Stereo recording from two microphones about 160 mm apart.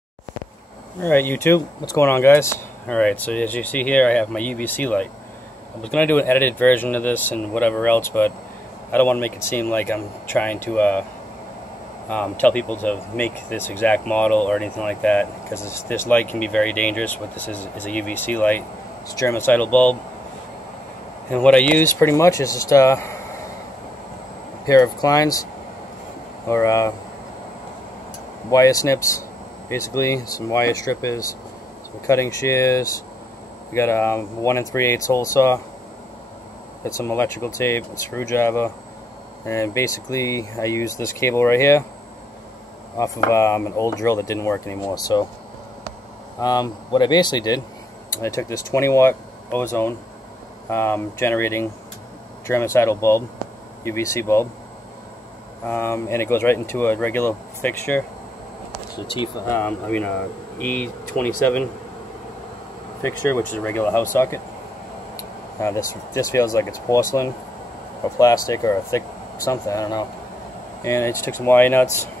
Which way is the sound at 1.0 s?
10° left (ahead or behind).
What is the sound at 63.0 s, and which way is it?
Speech, 15° left (ahead or behind).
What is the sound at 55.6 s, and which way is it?
Speech, 15° left (ahead or behind).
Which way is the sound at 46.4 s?
25° left (ahead or behind).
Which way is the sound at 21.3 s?
10° left (ahead or behind).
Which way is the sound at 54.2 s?
15° left (ahead or behind).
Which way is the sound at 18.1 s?
10° left (ahead or behind).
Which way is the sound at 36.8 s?
20° left (ahead or behind).